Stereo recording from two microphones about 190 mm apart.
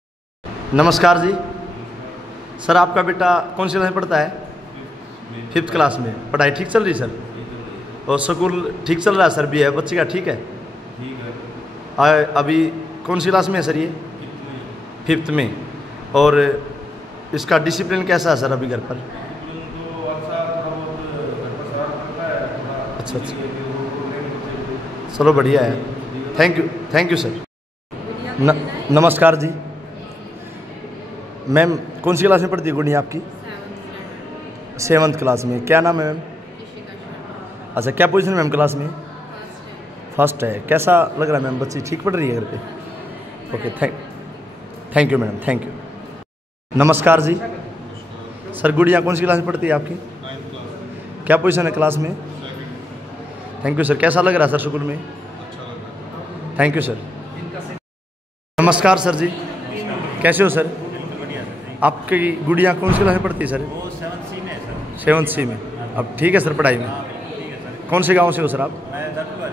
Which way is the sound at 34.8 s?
15° right (ahead or behind).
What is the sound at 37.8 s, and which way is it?
Speech, 10° right (ahead or behind).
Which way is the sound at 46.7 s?
10° right (ahead or behind).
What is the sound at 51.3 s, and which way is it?
A man's voice, 10° right (ahead or behind).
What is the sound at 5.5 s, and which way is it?
A man's voice, 5° right (ahead or behind).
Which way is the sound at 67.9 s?
10° right (ahead or behind).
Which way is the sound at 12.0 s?
Centre (ahead or behind).